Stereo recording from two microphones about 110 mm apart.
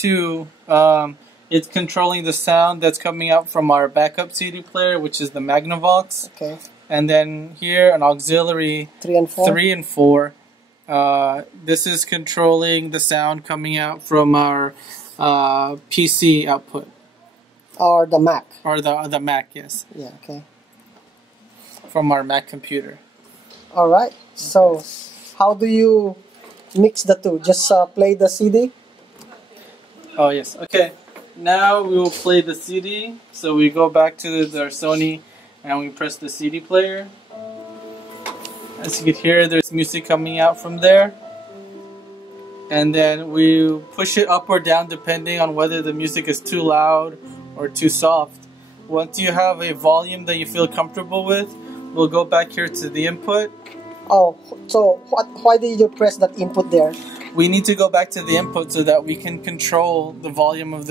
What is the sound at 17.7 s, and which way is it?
Speech, 15° left (ahead or behind).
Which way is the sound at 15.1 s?
55° right (ahead or behind).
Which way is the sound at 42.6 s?
20° right (ahead or behind).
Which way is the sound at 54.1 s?
5° left (ahead or behind).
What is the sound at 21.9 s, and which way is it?
Speech, 35° right (ahead or behind).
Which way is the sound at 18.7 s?
50° right (ahead or behind).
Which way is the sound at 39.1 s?
20° right (ahead or behind).